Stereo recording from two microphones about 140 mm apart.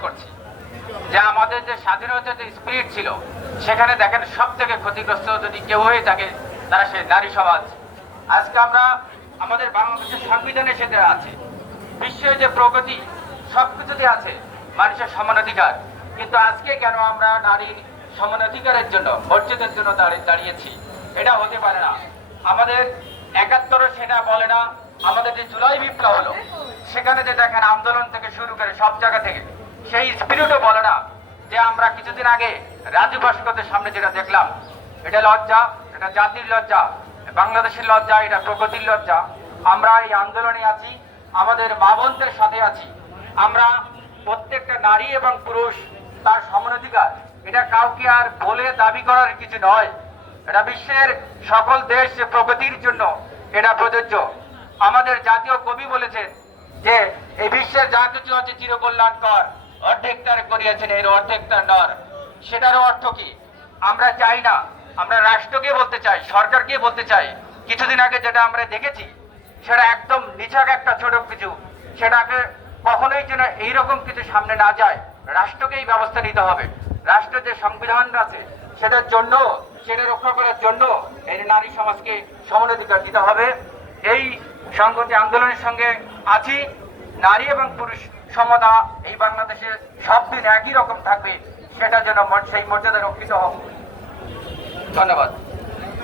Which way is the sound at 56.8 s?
20° left (ahead or behind).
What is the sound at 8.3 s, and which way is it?
Speech, 25° right (ahead or behind).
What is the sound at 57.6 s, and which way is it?
A man's voice, 25° left (ahead or behind).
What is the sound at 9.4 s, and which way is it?
A man's voice, 50° right (ahead or behind).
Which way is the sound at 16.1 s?
15° left (ahead or behind).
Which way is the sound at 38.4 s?
5° right (ahead or behind).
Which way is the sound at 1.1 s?
5° left (ahead or behind).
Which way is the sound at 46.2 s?
25° right (ahead or behind).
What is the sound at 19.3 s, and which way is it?
A man's voice, 40° left (ahead or behind).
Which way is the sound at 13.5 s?
30° right (ahead or behind).